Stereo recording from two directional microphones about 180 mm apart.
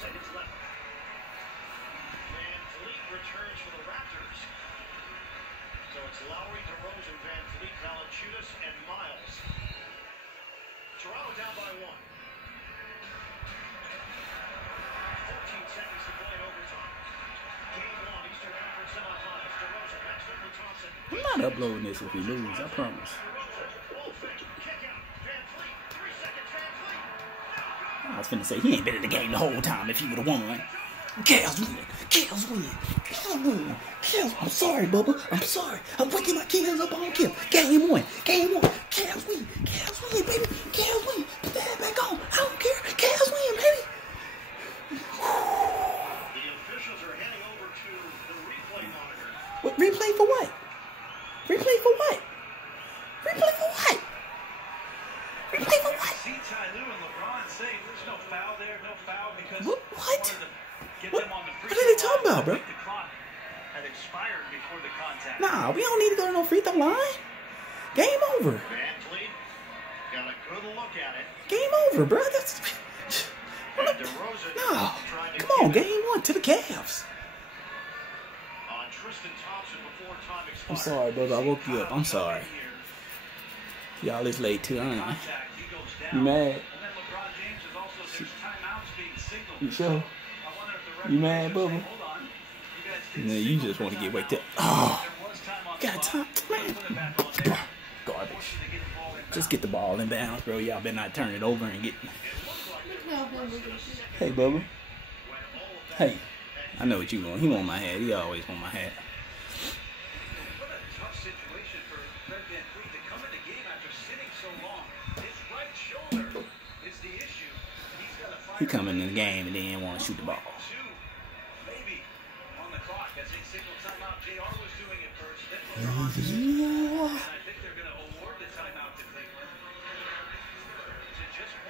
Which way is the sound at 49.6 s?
Centre (ahead or behind).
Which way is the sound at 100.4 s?
5° right (ahead or behind).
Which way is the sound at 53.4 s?
Centre (ahead or behind).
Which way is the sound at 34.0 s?
15° right (ahead or behind).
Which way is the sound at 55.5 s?
Centre (ahead or behind).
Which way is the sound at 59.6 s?
Centre (ahead or behind).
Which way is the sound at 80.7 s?
15° right (ahead or behind).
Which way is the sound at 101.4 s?
5° left (ahead or behind).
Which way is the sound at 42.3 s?
5° right (ahead or behind).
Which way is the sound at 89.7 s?
15° right (ahead or behind).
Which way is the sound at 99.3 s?
10° left (ahead or behind).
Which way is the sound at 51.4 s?
10° right (ahead or behind).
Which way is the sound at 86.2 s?
20° right (ahead or behind).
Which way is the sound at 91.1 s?
15° right (ahead or behind).